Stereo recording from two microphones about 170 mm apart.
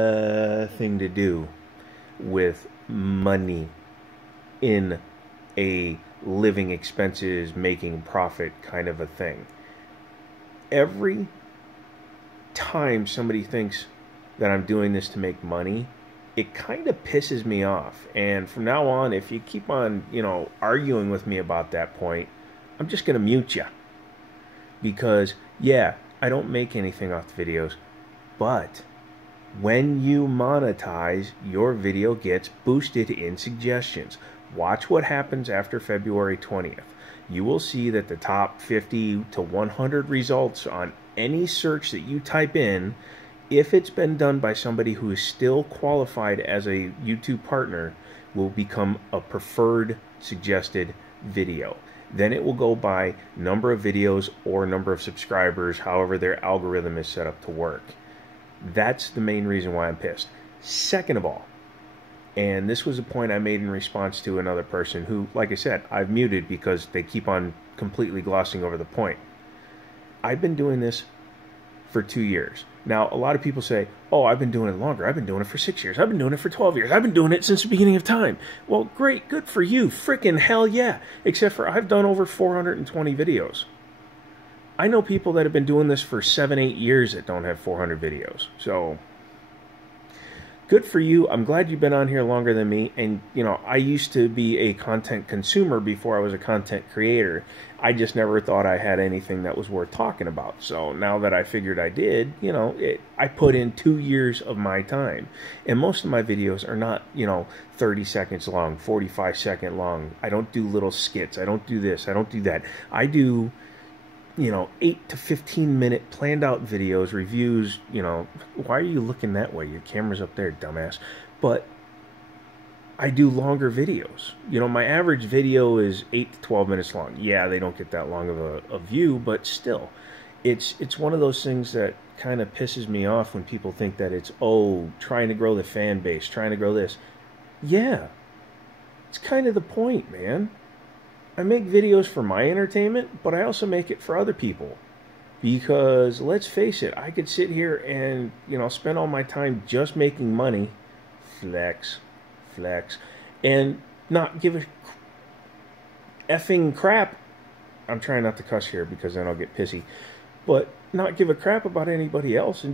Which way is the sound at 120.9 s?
30° right (ahead or behind).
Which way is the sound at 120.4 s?
15° right (ahead or behind).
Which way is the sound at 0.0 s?
30° right (ahead or behind).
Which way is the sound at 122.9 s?
30° right (ahead or behind).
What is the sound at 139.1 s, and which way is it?
Speech, 25° right (ahead or behind).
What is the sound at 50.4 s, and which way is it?
Speech, 20° right (ahead or behind).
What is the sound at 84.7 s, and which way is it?
Speech, 30° right (ahead or behind).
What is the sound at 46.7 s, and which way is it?
Speech, 25° right (ahead or behind).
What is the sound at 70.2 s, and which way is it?
A man's voice, 20° right (ahead or behind).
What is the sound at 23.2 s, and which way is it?
Speech, 25° right (ahead or behind).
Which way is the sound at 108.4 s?
20° right (ahead or behind).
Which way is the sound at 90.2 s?
25° right (ahead or behind).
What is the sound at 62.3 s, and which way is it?
Speech, 20° right (ahead or behind).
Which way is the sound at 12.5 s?
20° right (ahead or behind).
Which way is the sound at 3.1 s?
20° right (ahead or behind).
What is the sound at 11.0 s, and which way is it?
Speech, 10° right (ahead or behind).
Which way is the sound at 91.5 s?
25° right (ahead or behind).